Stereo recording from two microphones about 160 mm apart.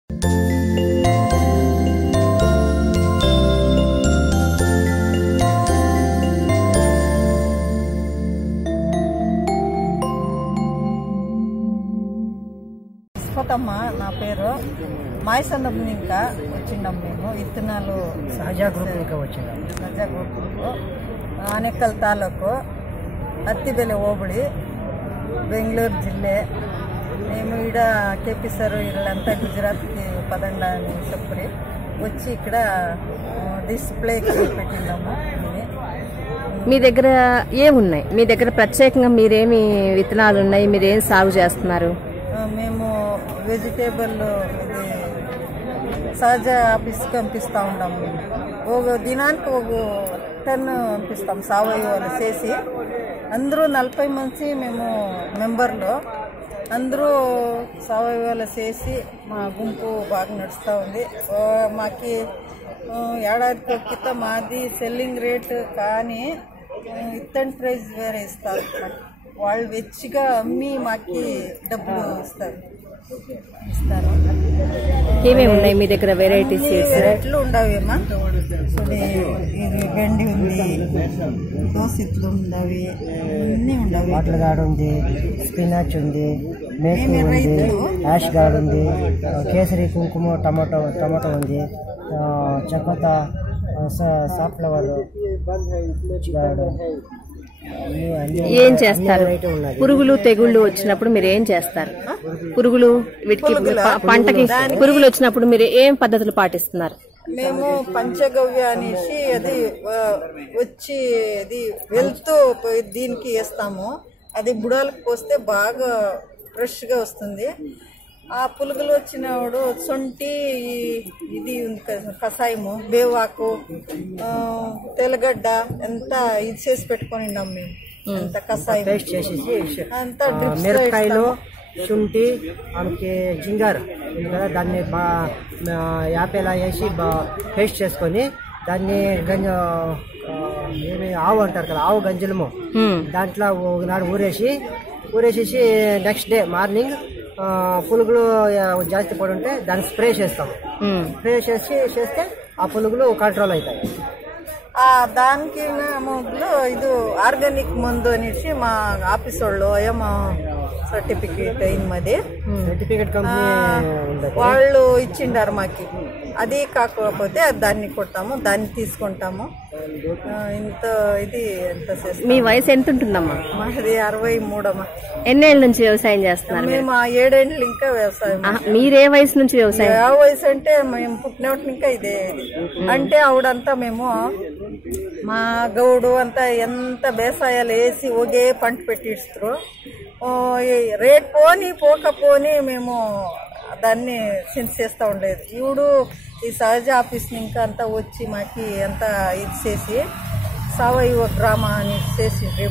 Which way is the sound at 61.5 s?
20° left (ahead or behind).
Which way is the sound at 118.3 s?
15° left (ahead or behind).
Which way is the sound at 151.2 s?
10° right (ahead or behind).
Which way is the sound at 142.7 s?
15° left (ahead or behind).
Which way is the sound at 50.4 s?
20° left (ahead or behind).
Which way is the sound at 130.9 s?
10° right (ahead or behind).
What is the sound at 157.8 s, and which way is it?
Speech, 10° left (ahead or behind).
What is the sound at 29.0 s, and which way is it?
Speech, 15° left (ahead or behind).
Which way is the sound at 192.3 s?
10° left (ahead or behind).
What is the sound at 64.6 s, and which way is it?
Speech, 10° left (ahead or behind).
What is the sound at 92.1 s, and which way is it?
Speech, 40° left (ahead or behind).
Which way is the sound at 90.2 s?
30° left (ahead or behind).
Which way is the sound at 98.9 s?
10° right (ahead or behind).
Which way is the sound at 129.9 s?
35° left (ahead or behind).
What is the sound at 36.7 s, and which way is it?
Speech, 10° left (ahead or behind).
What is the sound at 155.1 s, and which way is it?
Speech, 20° left (ahead or behind).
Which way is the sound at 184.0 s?
10° right (ahead or behind).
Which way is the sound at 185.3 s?
10° left (ahead or behind).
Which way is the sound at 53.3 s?
15° left (ahead or behind).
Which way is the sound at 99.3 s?
25° right (ahead or behind).